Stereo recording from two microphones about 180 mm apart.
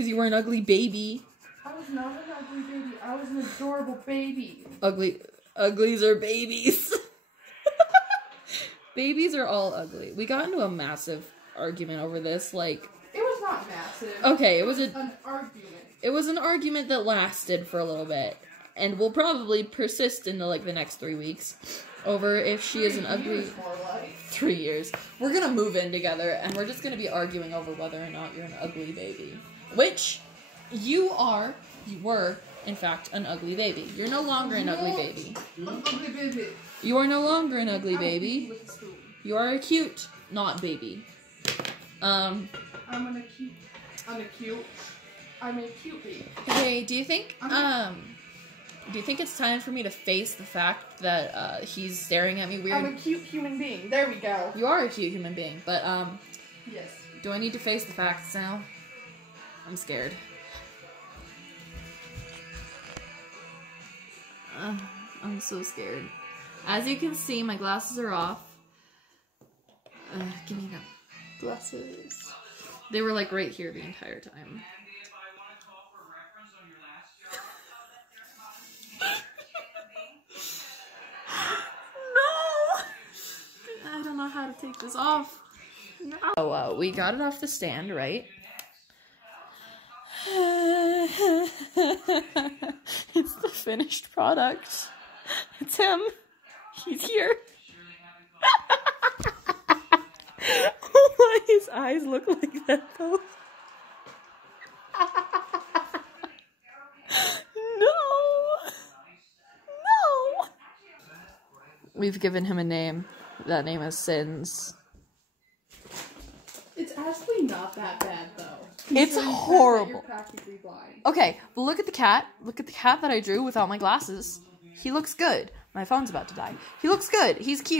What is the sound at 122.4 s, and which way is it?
A woman's voice, centre (ahead or behind).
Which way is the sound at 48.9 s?
20° right (ahead or behind).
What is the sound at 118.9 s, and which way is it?
A woman's voice, 25° left (ahead or behind).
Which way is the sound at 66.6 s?
10° right (ahead or behind).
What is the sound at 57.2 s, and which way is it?
Speech, 20° right (ahead or behind).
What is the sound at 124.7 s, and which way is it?
A woman's voice, 15° left (ahead or behind).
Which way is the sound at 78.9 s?
30° left (ahead or behind).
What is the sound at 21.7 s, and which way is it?
Speech, 25° right (ahead or behind).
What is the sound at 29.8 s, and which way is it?
A woman's voice, 25° right (ahead or behind).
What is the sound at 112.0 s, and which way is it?
A woman's voice, 25° left (ahead or behind).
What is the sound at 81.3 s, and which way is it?
Gasp, 10° right (ahead or behind).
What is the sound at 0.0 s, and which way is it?
Speech, 20° right (ahead or behind).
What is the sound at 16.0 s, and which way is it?
Speech, 25° right (ahead or behind).